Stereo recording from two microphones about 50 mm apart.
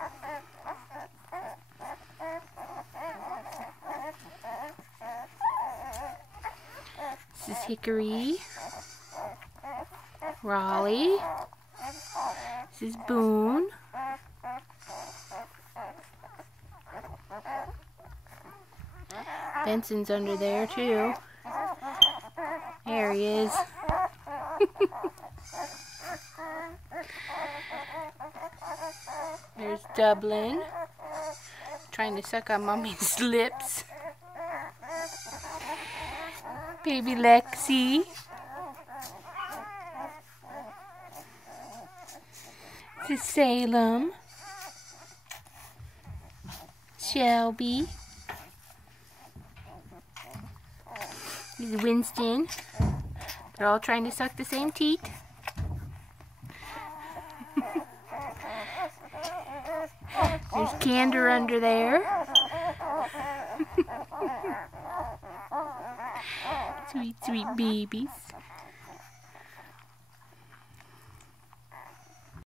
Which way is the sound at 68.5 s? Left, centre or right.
Centre.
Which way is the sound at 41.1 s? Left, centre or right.
Centre.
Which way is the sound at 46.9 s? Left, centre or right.
Centre.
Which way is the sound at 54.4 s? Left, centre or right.
Centre.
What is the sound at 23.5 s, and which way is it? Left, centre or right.
Dog, centre.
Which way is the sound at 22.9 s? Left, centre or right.
Centre.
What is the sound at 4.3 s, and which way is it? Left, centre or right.
Dog, centre.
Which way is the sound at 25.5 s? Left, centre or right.
Centre.